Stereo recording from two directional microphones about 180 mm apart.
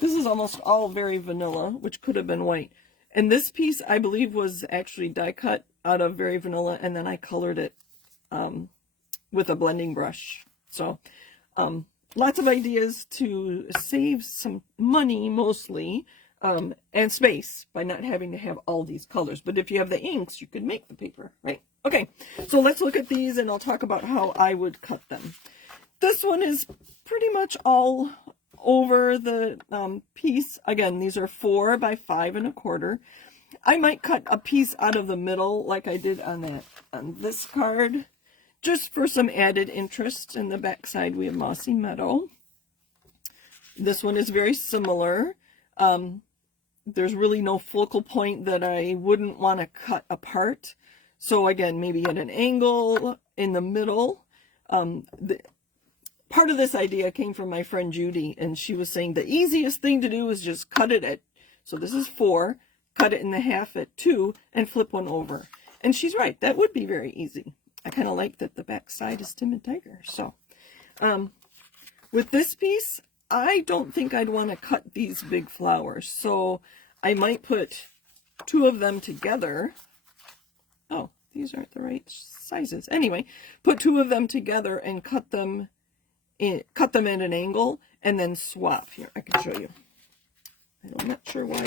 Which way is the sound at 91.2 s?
45° left (ahead or behind).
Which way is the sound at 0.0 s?
35° left (ahead or behind).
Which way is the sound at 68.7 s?
45° left (ahead or behind).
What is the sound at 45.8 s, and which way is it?
Speech, 45° left (ahead or behind).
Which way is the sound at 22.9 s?
50° left (ahead or behind).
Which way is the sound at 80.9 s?
50° left (ahead or behind).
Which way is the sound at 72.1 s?
50° left (ahead or behind).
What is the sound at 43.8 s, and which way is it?
Speech, 45° left (ahead or behind).